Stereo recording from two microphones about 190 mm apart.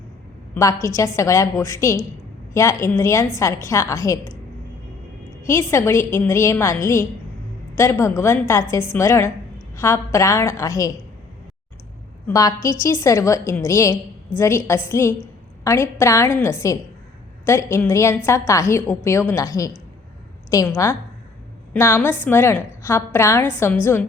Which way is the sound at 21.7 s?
10° left (ahead or behind).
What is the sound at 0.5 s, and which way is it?
A woman's voice, 15° left (ahead or behind).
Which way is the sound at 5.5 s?
15° left (ahead or behind).